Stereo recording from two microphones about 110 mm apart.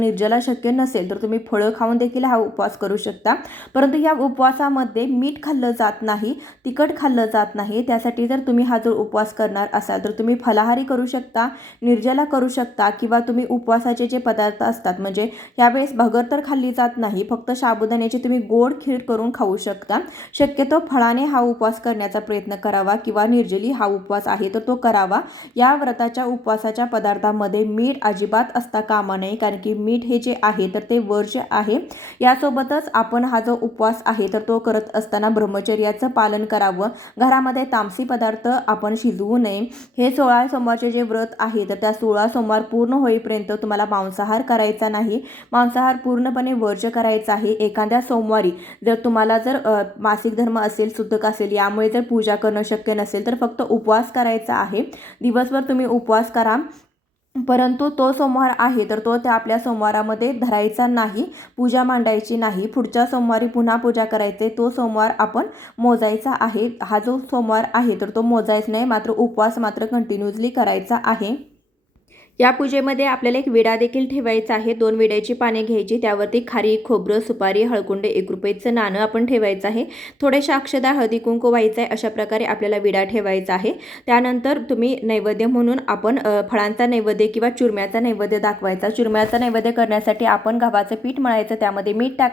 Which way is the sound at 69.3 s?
30° left (ahead or behind).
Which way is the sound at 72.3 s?
15° left (ahead or behind).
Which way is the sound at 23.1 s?
30° left (ahead or behind).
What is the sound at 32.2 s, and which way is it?
Speech, 20° left (ahead or behind).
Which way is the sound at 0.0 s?
20° left (ahead or behind).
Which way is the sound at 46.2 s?
20° left (ahead or behind).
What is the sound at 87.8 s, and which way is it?
A woman's voice, 20° left (ahead or behind).